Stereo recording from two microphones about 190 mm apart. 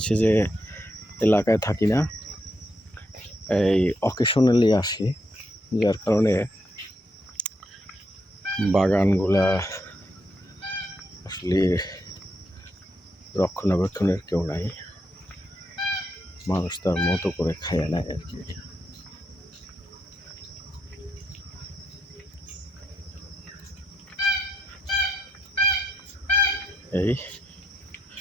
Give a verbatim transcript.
হচ্ছে যে এলাকায় থাকি না, এই অকেশনালি আসি, যার কারণে বাগানগুলা আসলে রক্ষণাবেক্ষণের কেউ নাই, মানুষ তার মতো করে খায় নেয় আর কি। এই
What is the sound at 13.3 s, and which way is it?
Speech, 15° left (ahead or behind).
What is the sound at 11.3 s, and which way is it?
Speech, 20° left (ahead or behind).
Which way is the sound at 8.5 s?
5° left (ahead or behind).